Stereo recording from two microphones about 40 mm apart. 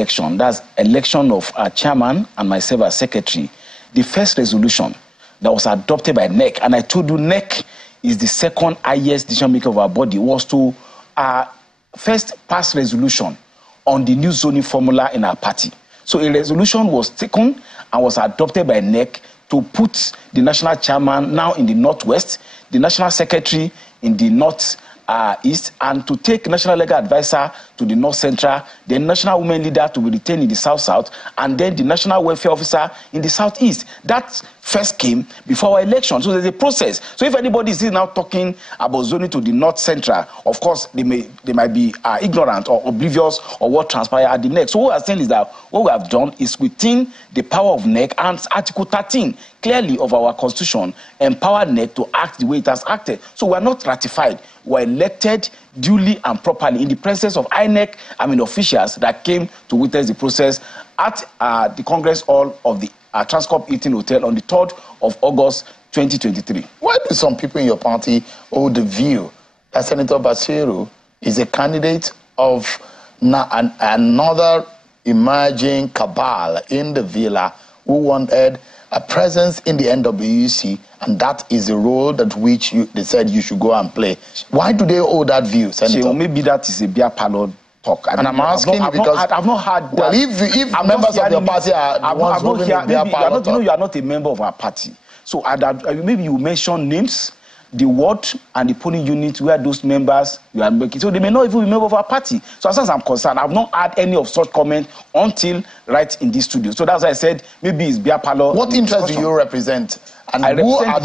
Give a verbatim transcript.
election, that's election of our chairman and myself as secretary, the first resolution that was adopted by N E C, and I told you N E C is the second highest decision maker of our body, was to uh, first pass resolution on the new zoning formula in our party. So a resolution was taken and was adopted by N E C to put the national chairman now in the northwest, the national secretary in the north uh, east, and to take national legal advisor to the north central, the national women leader to be retained in the south south, and then the national welfare officer in the southeast. That first came before our election. So there's a process. So if anybody is now talking about zoning to the north central, of course they may they might be uh, ignorant or oblivious of what transpired at the N E C. So what I'm saying is that what we have done is within the power of N E C, and Article thirteen clearly of our constitution empowered N E C to act the way it has acted. So we are not ratified. We are elected duly and properly in the presence of I N E C, I mean officials that came to witness the process at uh, the Congress Hall of the uh, Transcorp Hilton Hotel on the third of August twenty twenty-three. Why do some people in your party hold the view that Senator Basiru is a candidate of na an another emerging cabal in the villa who wanted a presence in the N W U C, and that is the role that which you, they said you should go and play? Why do they hold that view, Senator? So maybe that is a beer parlor talk. I and mean, I'm asking I've not, because I've not, I've not heard that. Well, if, if members of your party are the ones moving in beer parlor talk. You know, you are not a member of our party. So I, I, maybe you mention names, the ward and the polling unit where those members you are making. So they may not even be members of our party. So as far as I'm concerned, I've not had any of such comment until right in this studio. So that's why I said maybe it's beer parlor. What interest do you represent? And I who represent are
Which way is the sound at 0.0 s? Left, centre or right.
Left.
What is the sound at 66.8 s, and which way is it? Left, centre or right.
Speech, centre.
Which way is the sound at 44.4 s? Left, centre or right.
Left.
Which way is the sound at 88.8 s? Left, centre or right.
Left.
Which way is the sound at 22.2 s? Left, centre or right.
Left.